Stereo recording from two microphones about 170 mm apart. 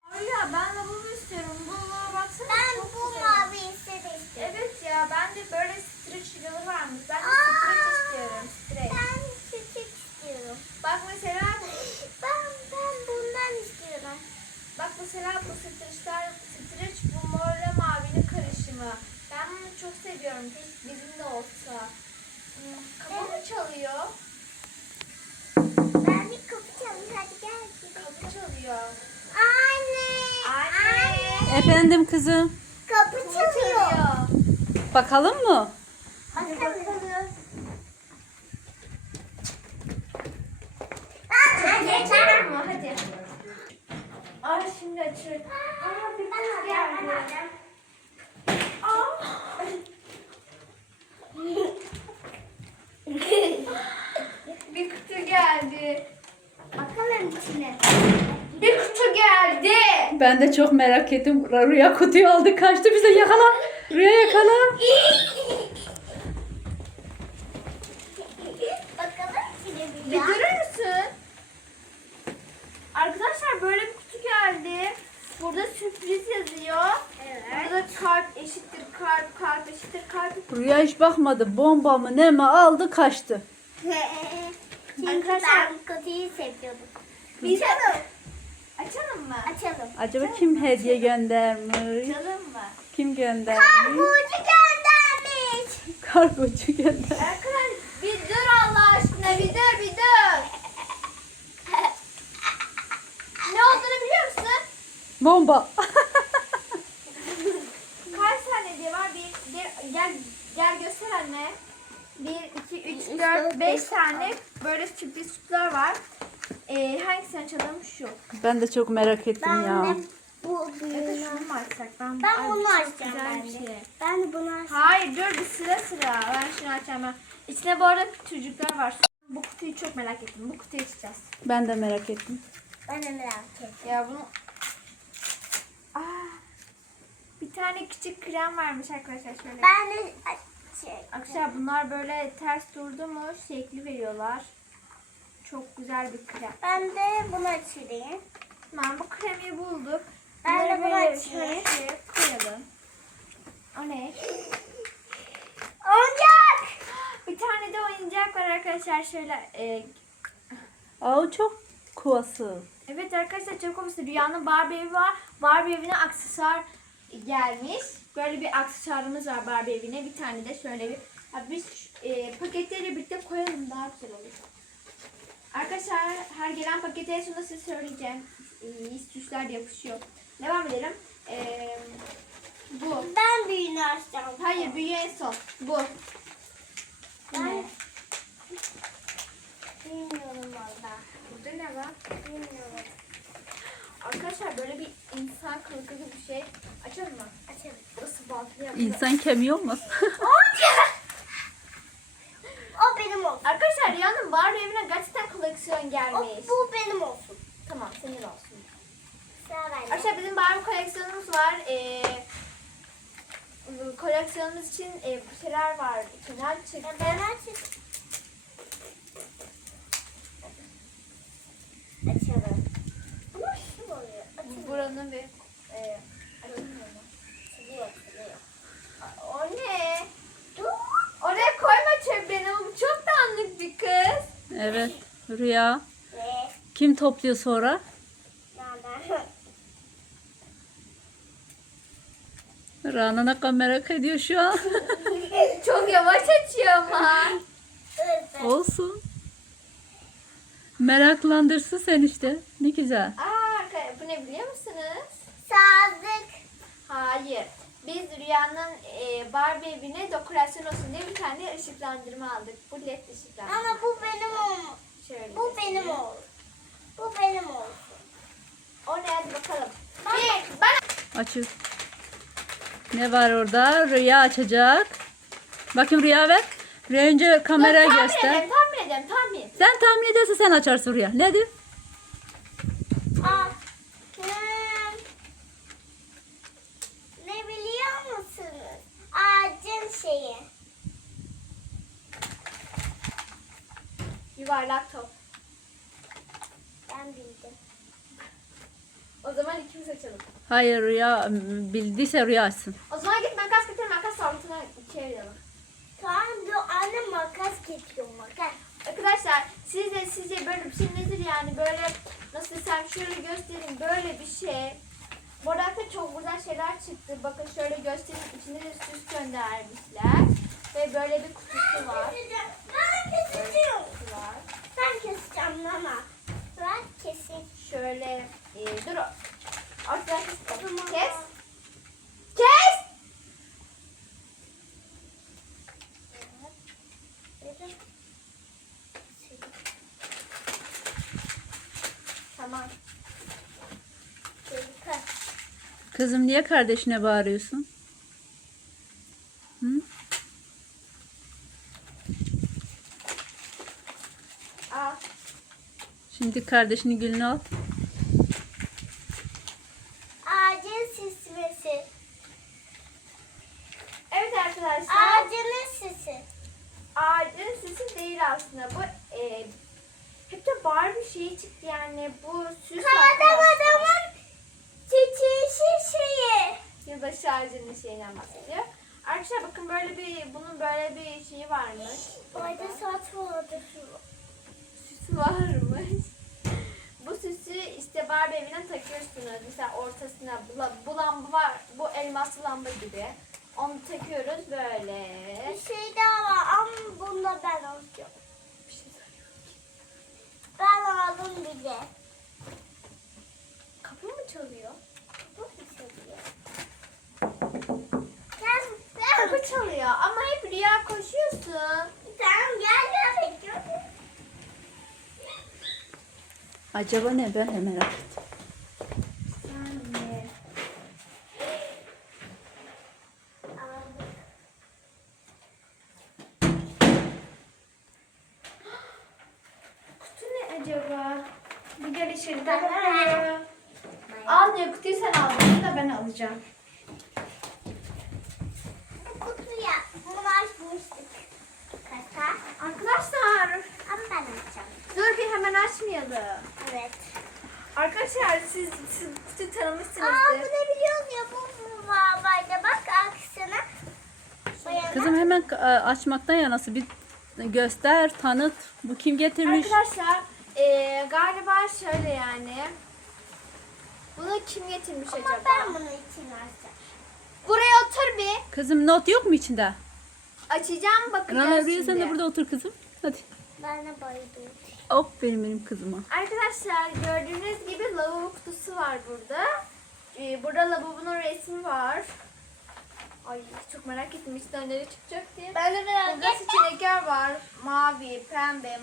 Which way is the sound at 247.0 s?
20° right (ahead or behind).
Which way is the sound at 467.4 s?
5° right (ahead or behind).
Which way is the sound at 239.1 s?
5° left (ahead or behind).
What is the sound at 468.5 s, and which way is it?
A woman's voice, 20° right (ahead or behind).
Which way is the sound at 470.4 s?
5° left (ahead or behind).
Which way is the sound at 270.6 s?
Centre (ahead or behind).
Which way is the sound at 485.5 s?
5° right (ahead or behind).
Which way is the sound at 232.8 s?
10° right (ahead or behind).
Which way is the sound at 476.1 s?
10° left (ahead or behind).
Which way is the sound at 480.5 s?
5° left (ahead or behind).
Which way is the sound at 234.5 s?
10° right (ahead or behind).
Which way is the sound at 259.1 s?
5° right (ahead or behind).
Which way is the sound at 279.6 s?
10° right (ahead or behind).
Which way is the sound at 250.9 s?
15° right (ahead or behind).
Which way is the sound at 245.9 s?
Centre (ahead or behind).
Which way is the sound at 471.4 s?
30° right (ahead or behind).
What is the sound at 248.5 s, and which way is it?
Speech, 15° right (ahead or behind).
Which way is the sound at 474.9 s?
20° right (ahead or behind).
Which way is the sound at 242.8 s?
5° right (ahead or behind).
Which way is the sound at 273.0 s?
10° right (ahead or behind).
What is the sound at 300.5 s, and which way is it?
Speech, 10° right (ahead or behind).